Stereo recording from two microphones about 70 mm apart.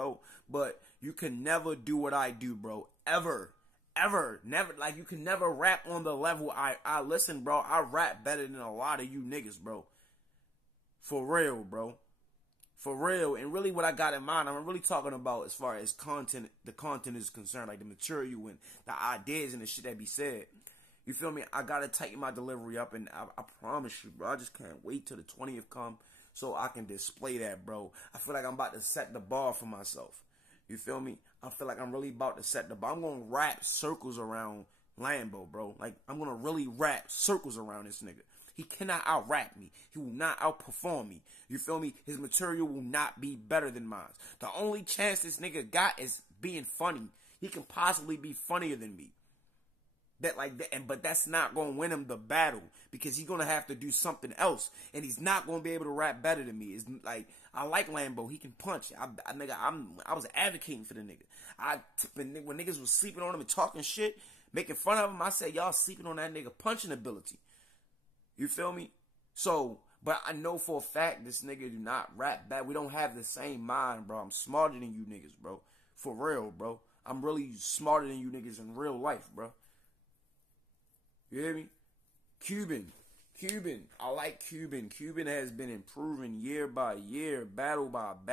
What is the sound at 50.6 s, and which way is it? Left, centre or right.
Speech, left.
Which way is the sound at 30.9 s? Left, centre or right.
Left.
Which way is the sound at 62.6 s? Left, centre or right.
Left.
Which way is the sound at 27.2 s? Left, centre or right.
Centre.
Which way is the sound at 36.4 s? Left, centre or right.
Centre.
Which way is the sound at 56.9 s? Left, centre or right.
Left.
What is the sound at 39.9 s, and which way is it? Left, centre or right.
Speech, left.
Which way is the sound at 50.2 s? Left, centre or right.
Centre.